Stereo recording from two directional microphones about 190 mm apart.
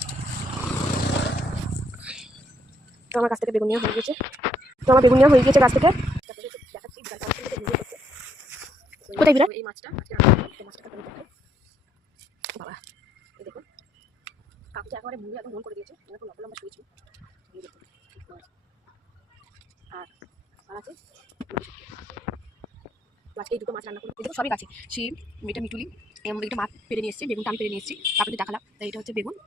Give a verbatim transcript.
তো আমার কাছ থেকে বেগুনিয়া হয়ে গেছে তো আমার বেগুনিয়া হয়ে গেছে গাছ থেকে কোথায় বিরাট এই মাছটা এই মাছটা কাটতে দেখাই বাবা এই দেখুন কাকুটা একেবারে মুড়ি একদম গোল করে দিয়েছে এরকম লম্বা লম্বা শুয়েছি এই দেখুন আর আর আছে আজকে এই দুটো মাছ রান্না করবো দেখুন সবই আছে শিম এটা মিটুলি এবং এটা মাছ পেরে নিয়ে এসেছে বেগুনটা আমি পেরে নিয়ে এসেছি তারপরে দেখালাম তাই এটা হচ্ছে বেগুন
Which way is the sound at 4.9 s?
20° right (ahead or behind).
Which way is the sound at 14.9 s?
55° right (ahead or behind).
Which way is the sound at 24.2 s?
5° left (ahead or behind).